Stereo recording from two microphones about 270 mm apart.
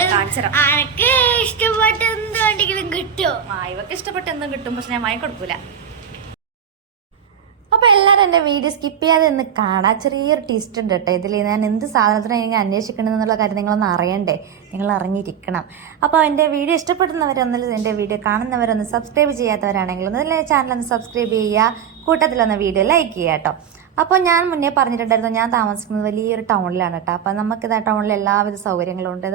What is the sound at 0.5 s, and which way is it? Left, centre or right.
Child singing, centre.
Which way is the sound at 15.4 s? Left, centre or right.
Centre.